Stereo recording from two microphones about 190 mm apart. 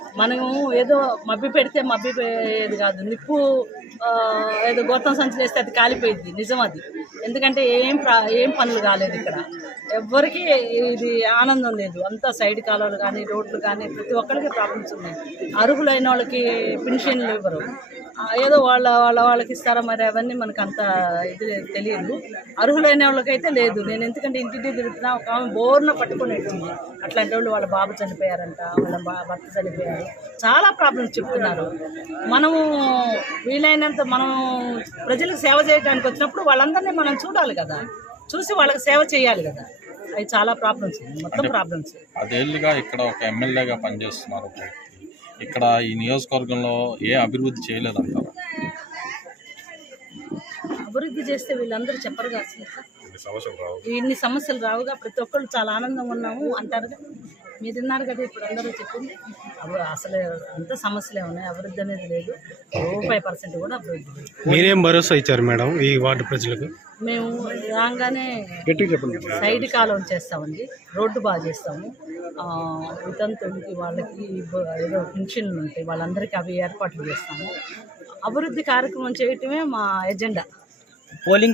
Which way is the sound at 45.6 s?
75° left (ahead or behind).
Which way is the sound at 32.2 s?
25° left (ahead or behind).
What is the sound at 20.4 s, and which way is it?
A man's voice, 30° left (ahead or behind).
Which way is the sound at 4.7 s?
30° left (ahead or behind).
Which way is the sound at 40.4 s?
25° left (ahead or behind).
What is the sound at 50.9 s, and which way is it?
Speech, 30° left (ahead or behind).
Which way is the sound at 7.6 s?
30° left (ahead or behind).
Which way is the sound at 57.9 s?
30° left (ahead or behind).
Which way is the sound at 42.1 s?
80° left.